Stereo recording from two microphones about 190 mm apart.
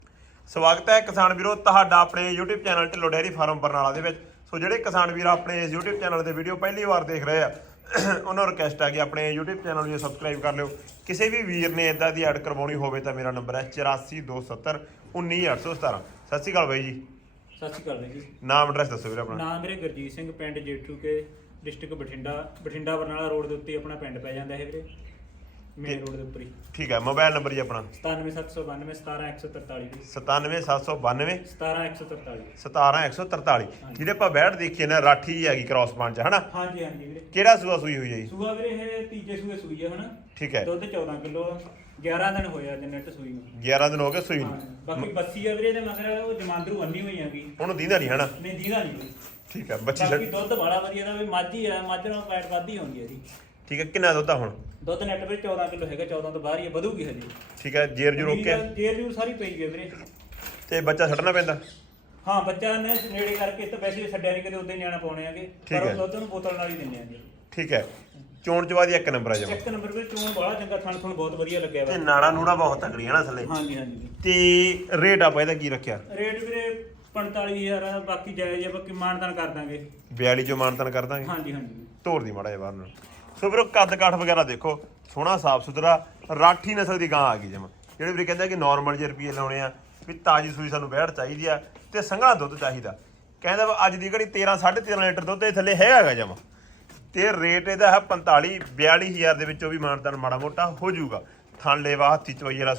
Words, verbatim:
ਸਵਾਗਤ ਹੈ ਕਿਸਾਨ ਵੀਰੋ ਤੁਹਾਡਾ ਆਪਣੇ YouTube channel Dhillon dairy farm Barnala ਦੇ ਵਿੱਚ। ਸੋ ਜਿਹੜੇ ਕਿਸਾਨ ਵੀਰ ਆਪਣੇ ਇਸ YouTube ਚੈਨਲ ਤੇ ਵੀਡੀਓ ਪਹਿਲੀ ਵਾਰ ਦੇਖ ਰਹੇ ਆ ਉਹਨਾਂ ਨੂੰ ਰਿਕਵੈਸਟ ਹੈ ਕਿ ਆਪਣੇ YouTube ਚੈਨਲ ਨੂੰ ਸਬਸਕ੍ਰਾਈਬ ਕਰ ਲਿਓ। ਕਿਸੇ ਵੀ ਵੀਰ ਨੇ ਇਦਾਂ ਦੀ ਐਡ ਕਰਵਾਉਣੀ ਹੋਵੇ ਤਾਂ ਮੇਰਾ ਨੰਬਰ ਹੈ ਚੁਰਾਸੀ ਦੋ ਸੱਤਰ ਉੱਨੀ ਅੱਠ ਸੌ ਸਤਾਰਾਂ। ਸਤਿ ਸ਼੍ਰੀ ਅਕਾਲ ਬਾਈ ਜੀ। ਸਤਿ ਸ਼੍ਰੀ ਅਕਾਲ ਜੀ। ਨਾਮ ਐਡਰੈਸ ਦੱਸੋ ਵੀਰ ਆਪਣਾ। ਨਾਮ ਮੇਰੇ ਗੁਰਜੀਤ ਸਿੰਘ, ਪਿੰਡ ਜੇਠੂ ਕੇ, ਡਿਸਟ੍ਰਿਕਟ ਬਠਿੰਡਾ ਬਠਿੰਡਾ ਬਰਨਾਲਾ ਰੋਡ ਦੇ ਉੱਤੇ ਆਪਣਾ ਪਿੰਡ ਪੈ ਜਾਂਦਾ ਹੈ ਵੀਰੇ, ਮੇਨ ਰੋਡ ਦੇ ਉੱਪਰ ਹੀ। ਠੀਕ ਹੈ। ਮੋਬਾਈਲ ਨੰਬਰ ਜੀ ਆਪਣਾ ਸਤਾਨਵੇਂ ਸੱਤ ਸੌ ਬਾਨਵੇਂ ਸਤਾਰਾਂ ਇੱਕ ਸੌ ਤਰਤਾਲੀ ਸਤਾਨਵੇਂ ਸੱਤ ਸੌ ਬਾਨਵੇਂ ਸਤਾਰਾਂ ਇੱਕ ਸੌ ਤਰਤਾਲੀ ਸਤਾਰਾਂ ਇੱਕ ਸੌ ਤਰਤਾਲੀ। ਜਿਹਦੇ ਆਪਾਂ ਬੈਠ ਦੇਖੀਏ ਨਾ ਰਾਠੀ ਹੈਗੀ ਕ੍ਰਾਸ ਪਾਣ ਚ ਹਨਾ। ਹਾਂਜੀ ਹਾਂਜੀ ਵੀਰੇ। ਕਿਹੜਾ ਸੂਆ ਸੂਈ ਹੋਈ ਹੈ ਜੀ? ਸੂਆ ਵੀਰੇ ਇਹ ਤੀਜੇ ਸੂਏ ਸੂਈ ਹੈ ਹਨਾ। ਠੀਕ ਹੈ। ਦੁੱਧ ਚੌਦਾਂ ਕਿਲੋ, ਗਿਆਰਾਂ ਦਿਨ ਹੋਇਆ ਅੱਜ ਨੈਟ ਸੂਈ ਨੂੰ। ਗਿਆਰਾਂ ਦਿਨ ਹੋ ਗਏ ਸੂਈ ਨੂੰ। ਬਾਕੀ ਬੱਸੀ ਆ ਵੀਰੇ ਦੇ ਮਗਰ ਉਹ ਜਮਾਂਦਰੂ ਅੰਨੀ ਹੋਈ ਹੈਗੀ, ਉਹਨੂੰ ਦੀਦਾ ਨਹੀਂ ਹਨਾ। ਨਹੀਂ ਦੀਦਾ ਨਹੀਂ। ਠੀਕ ਹੈ। ਬੱਚੀ ਬਾਕੀ ਦੁੱਧ ਬੜਾ ਵਧੀਆ ਦਾ ਵੀ ਮਾਝੀ ਆ, ਮੱਝ ਨਾਲ ਪੈਟ ਵੱਧੀ ਹੁੰਦੀ ਹੈ ਜੀ। ਠੀਕ ਹੈ। ਕਿੰਨਾ ਦੁੱਧ ਆ ਹੁਣ? ਦੁੱਧ ਨੈਟ ਵੀਰੇ ਚੌਦਾਂ ਕਿਲੋ ਹੈਗਾ, ਚੌਦਾਂ ਤੋਂ ਬਾਹਰ ਹੀ ਵਧੂਗੀ ਹਜੇ। ਠੀਕ ਹੈ। ਜੇਰ ਜੂ ਰੋਕਿਆ? ਜੇਰ ਜੂ ਸਾਰੀ ਪਈ ਗਈ ਵੀਰੇ। ਤੇ ਬੱਚਾ ਛੱਡਣਾ ਪੈਂਦਾ? ਹਾਂ, ਬੱਚਾ ਨੇ ਨੇੜੇ ਕਰਕੇ ਤਾਂ ਵੈਸੇ ਛੱਡਿਆ ਨਹੀਂ ਕਦੇ, ਉਦੋਂ ਨਿਆਣਾ ਪਾਉਣੇ ਆਗੇ, ਪਰ ਉਹ ਦੁੱਧ ਨੂੰ ਬੋਤਲ ਨਾਲ ਹੀ ਦਿੰਦੇ ਆ ਜੀ। ਠੀਕ ਹੈ। ਚੋਣ ਚਵਾ ਦੀ ਇੱਕ ਨੰਬਰ ਆ ਜੀ। ਇੱਕ ਨੰਬਰ ਵੀਰੇ, ਚੋਣ ਬੜਾ ਚੰਗਾ, ਥਣ ਥਣ ਬਹੁਤ ਵਧੀਆ ਲੱਗਿਆ ਵਾ ਤੇ ਨਾੜਾ ਨੂੜਾ ਬਹੁਤ ਤਕੜੀ ਹੈ ਨਾ ਥੱਲੇ। ਹਾਂਜੀ ਹਾਂਜੀ। ਤੇ ਰੇਟ ਆਪਾਂ ਇਹਦਾ ਕੀ ਰੱਖਿਆ? ਰੇਟ ਵੀਰੇ ਪੰਤਾਲੀ ਹਜ਼ਾਰ, ਬਾਕੀ ਜਾਇਜ਼ ਆ, ਬਾਕੀ ਮਾਨਤਾਨ ਕਰ ਦਾਂਗੇ। ਬਿਆਲੀ ਚੋਂ ਮਾਨਤਾਨ ਕਰ ਦਾਂਗੇ। ਹਾਂਜੀ ਹਾਂਜੀ। ਤੋਰ ਦੀ ਮਾੜਾ ਜਿਹਾ ਬਾਹਰ ਨੂੰ। ਸੋ ਵੀਰੋ ਕੱਦ ਕਾਠ ਵਗੈਰਾ ਦੇਖੋ, ਸੋਹਣਾ ਸਾਫ ਸੁਥਰਾ ਰਾਠੀ ਨਸਲ ਦੀ ਗਾਂ ਆ ਗਈ ਜਮ। ਜਿਹੜੇ ਵੀਰੇ ਕਹਿੰਦੇ ਕਿ ਨੋਰਮਲ ਜਿਹੇ ਰੁਪਈਏ ਲਾਉਣੇ ਆ ਵੀ ਤਾਜ਼ੀ ਸੂਈ ਸਾਨੂੰ ਬੈਠ ਚਾਹੀਦੀ ਆ ਤੇ ਸੰਘਣਾ ਦੁੱਧ ਚਾਹੀਦਾ। ਕਹਿੰਦਾ ਵਾ ਅੱਜ ਦੀ ਘੜੀ ਤੇਰਾਂ ਸਾਢੇ ਤੇਰਾਂ ਲੀਟਰ ਦੁੱਧ ਦੇ ਥੱਲੇ ਹੈਗਾ ਜਮ। ਤੇ ਰੇਟ ਇਹਦਾ ਹੈ ਪੰਤਾਲੀ। ਬਿਆਲੀ ਹਜ਼ਾਰ ਦੇ ਵਿੱਚੋਂ ਵੀ ਮਾਨਤਾਨ ਮਾੜਾ ਮੋਟਾ ਹੋ ਜਾਊਗਾ। ਥਣ ਲੇਵਾ ਹੱਥੀ ਚਵਾਈ ਵਾਲਾ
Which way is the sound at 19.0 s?
5° left (ahead or behind).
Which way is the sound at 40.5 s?
15° left (ahead or behind).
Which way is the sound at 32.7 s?
15° left (ahead or behind).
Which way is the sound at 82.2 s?
5° left (ahead or behind).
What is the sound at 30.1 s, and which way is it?
A man's voice, 15° left (ahead or behind).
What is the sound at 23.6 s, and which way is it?
A man's voice, 5° left (ahead or behind).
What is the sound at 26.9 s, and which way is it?
A man's voice, 15° left (ahead or behind).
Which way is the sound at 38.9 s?
Centre (ahead or behind).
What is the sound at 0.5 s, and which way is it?
A man's voice, 15° left (ahead or behind).